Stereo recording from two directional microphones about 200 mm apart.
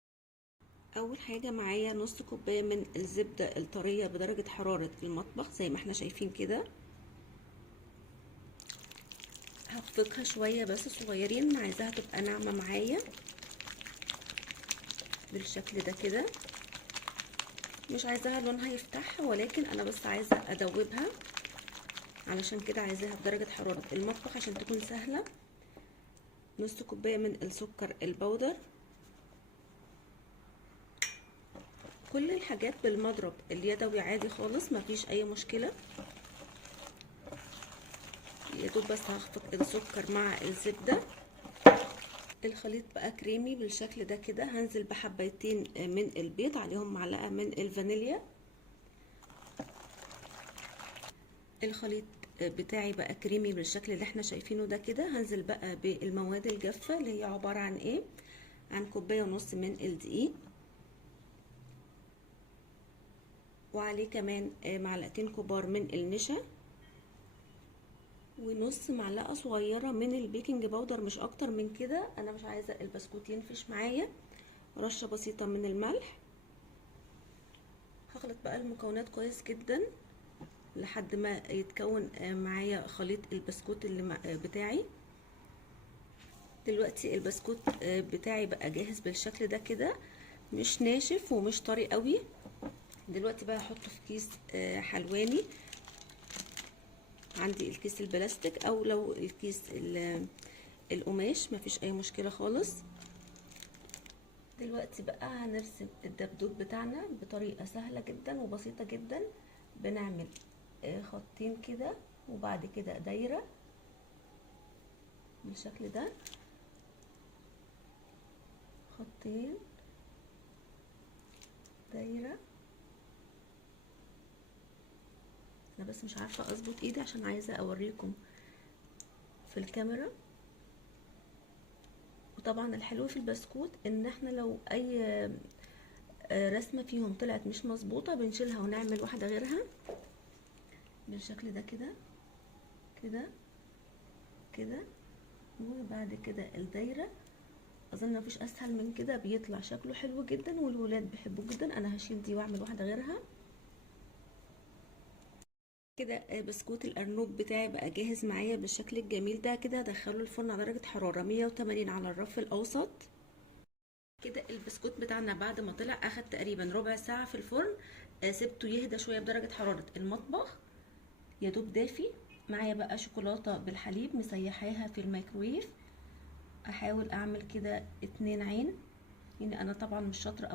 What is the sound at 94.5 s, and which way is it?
Speech, 45° left (ahead or behind).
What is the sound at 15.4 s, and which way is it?
Speech, 55° left (ahead or behind).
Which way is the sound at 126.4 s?
60° left (ahead or behind).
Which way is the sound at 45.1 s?
40° left (ahead or behind).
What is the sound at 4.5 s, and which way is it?
Speech, 35° left (ahead or behind).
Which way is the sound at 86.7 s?
55° left (ahead or behind).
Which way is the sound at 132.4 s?
55° left (ahead or behind).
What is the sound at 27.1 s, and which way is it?
Speech, 35° left (ahead or behind).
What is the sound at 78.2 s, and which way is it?
Speech, 60° left (ahead or behind).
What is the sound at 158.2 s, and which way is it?
Speech, 35° left (ahead or behind).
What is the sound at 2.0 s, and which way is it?
Speech, 45° left (ahead or behind).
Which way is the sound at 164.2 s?
60° left (ahead or behind).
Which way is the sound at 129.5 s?
55° left (ahead or behind).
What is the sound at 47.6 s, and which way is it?
Speech, 30° left (ahead or behind).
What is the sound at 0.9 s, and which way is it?
Speech, 45° left (ahead or behind).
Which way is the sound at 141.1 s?
50° left (ahead or behind).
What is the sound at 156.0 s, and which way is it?
Speech, 40° left (ahead or behind).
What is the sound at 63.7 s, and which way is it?
Speech, 45° left (ahead or behind).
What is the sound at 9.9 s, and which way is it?
Speech, 50° left (ahead or behind).